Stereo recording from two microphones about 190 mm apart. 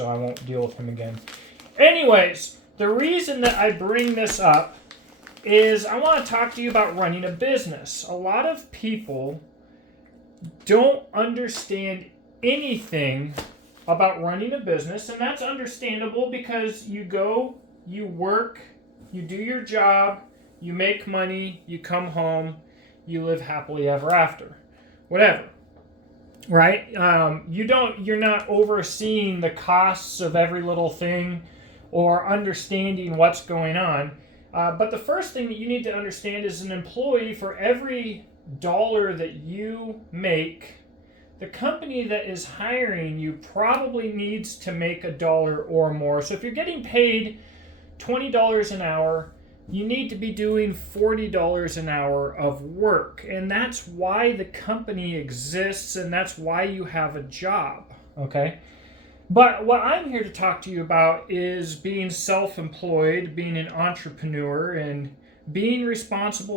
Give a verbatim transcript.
so I won't deal with him again. Anyways, the reason that I bring this up is I want to talk to you about running a business. A lot of people don't understand anything about running a business, and that's understandable because you go, you work, you do your job, you make money, you come home, you live happily ever after. Whatever. Right? Um, you don't, you're not overseeing the costs of every little thing or understanding what's going on. Uh, but the first thing that you need to understand is an employee, for every dollar that you make, the company that is hiring you probably needs to make a dollar or more. So if you're getting paid twenty dollars an hour, you need to be doing forty dollars an hour of work. And that's why the company exists, and that's why you have a job, okay? But what I'm here to talk to you about is being self-employed, being an entrepreneur, and being responsible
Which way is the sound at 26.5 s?
50° right (ahead or behind).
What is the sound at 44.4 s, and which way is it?
Speech, 50° right (ahead or behind).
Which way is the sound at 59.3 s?
30° right (ahead or behind).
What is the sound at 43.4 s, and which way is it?
Speech, 45° right (ahead or behind).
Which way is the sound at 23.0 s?
50° right (ahead or behind).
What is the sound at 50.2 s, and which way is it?
Speech, 45° right (ahead or behind).